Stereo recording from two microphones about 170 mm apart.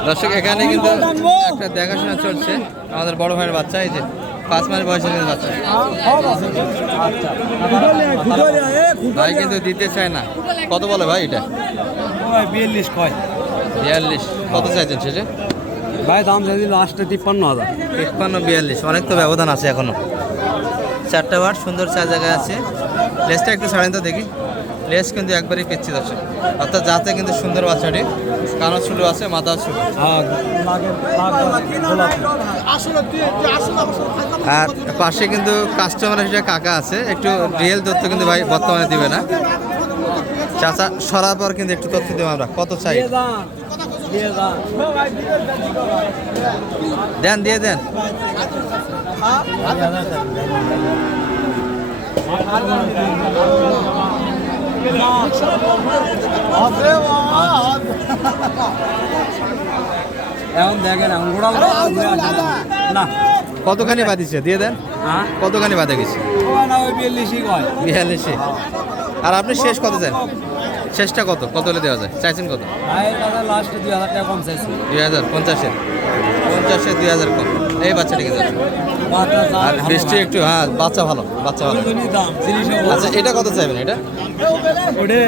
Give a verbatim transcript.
দর্শক এখানে কিন্তু একটা দেখাশোনা চলছে আমাদের বড় ভাইয়ের বাচ্চা, এই যে পাঁচ মাস বয়সের বাচ্চা ভাই কিন্তু দিতে চায় না। কত বলে ভাই এটা? বিয়াল্লিশ কয় বিয়াল্লিশ কত চাইছেন সেটা ভাই? দাম চাইছি লাস্টে তিপ্পান্ন হাজার। তিপ্পান্ন বিয়াল্লিশ অনেক তো ব্যবধান আছে এখনো। চারটা বার সুন্দর চার জায়গায় আছে। লেসটা একটু ছাড়েন তো দেখি। লেস কিন্তু একবারই পেচ্ছি দর্শক, অর্থাৎ যাতে কিন্তু সুন্দর বাচ্চাটি। কানও ছোটো আছে, মাথাও ছোটো। আর পাশে কিন্তু কাস্টমার হিসেবে কাকা আছে, একটু রিয়েল তথ্য কিন্তু ভাই বর্তমানে দিবে না। চাচা সরার পর কিন্তু একটু তথ্য দেবো আমরা। কত চাই দেন, দিয়ে দেন। এখন দেখেন না কতখানি বাঁধিছে, দিয়ে দেন। কতখানি বাঁধে গেছে? বিয়াল্লিশে। আর আপনি শেষ কত চান? শেষটা কত কত হলে দেওয়া যায়? চাইছেন কত? দুই হাজার পঞ্চাশের পঞ্চাশের দুই হাজার কম। এই বাচ্চাটি কিন্তু আর বৃষ্টি একটু, হ্যাঁ বাচ্চা ভালো, বাচ্চা ভালো। আচ্ছা এটা কত চাইবেন? এটা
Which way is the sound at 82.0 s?
50° left (ahead or behind).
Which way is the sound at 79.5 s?
10° left (ahead or behind).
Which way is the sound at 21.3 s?
Centre (ahead or behind).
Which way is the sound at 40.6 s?
15° left (ahead or behind).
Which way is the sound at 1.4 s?
10° left (ahead or behind).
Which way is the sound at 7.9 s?
55° right (ahead or behind).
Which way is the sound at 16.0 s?
65° left (ahead or behind).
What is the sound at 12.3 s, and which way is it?
A man's voice, 55° left (ahead or behind).